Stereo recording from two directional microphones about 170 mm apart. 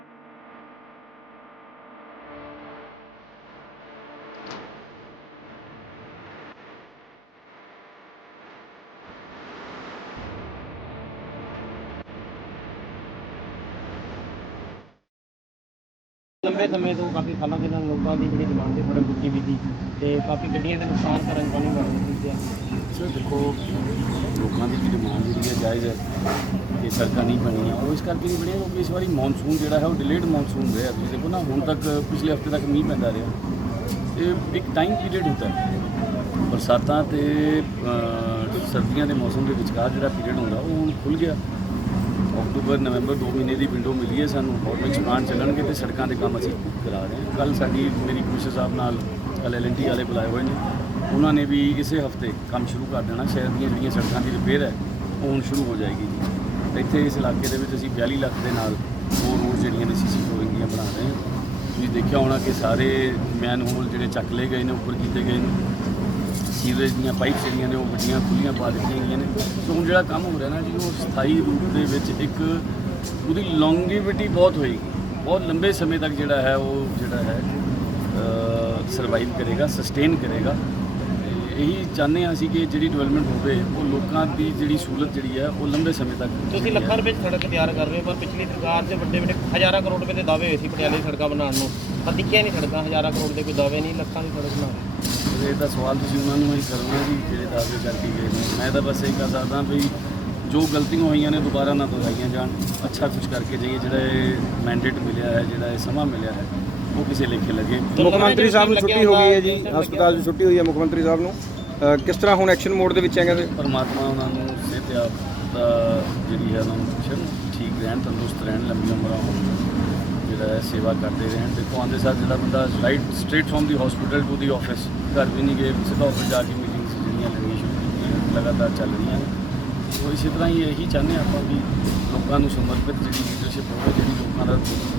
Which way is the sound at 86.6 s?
45° right (ahead or behind).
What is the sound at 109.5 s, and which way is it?
Speech, 25° left (ahead or behind).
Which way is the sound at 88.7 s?
40° right (ahead or behind).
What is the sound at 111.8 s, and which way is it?
Speech, 5° left (ahead or behind).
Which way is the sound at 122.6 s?
Centre (ahead or behind).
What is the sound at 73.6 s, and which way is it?
Speech, centre (ahead or behind).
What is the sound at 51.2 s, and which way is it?
Speech, 5° left (ahead or behind).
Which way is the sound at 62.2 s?
Centre (ahead or behind).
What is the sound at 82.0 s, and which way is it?
Speech, centre (ahead or behind).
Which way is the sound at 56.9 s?
Centre (ahead or behind).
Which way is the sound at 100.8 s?
Centre (ahead or behind).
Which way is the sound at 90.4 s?
40° right (ahead or behind).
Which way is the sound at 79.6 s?
Centre (ahead or behind).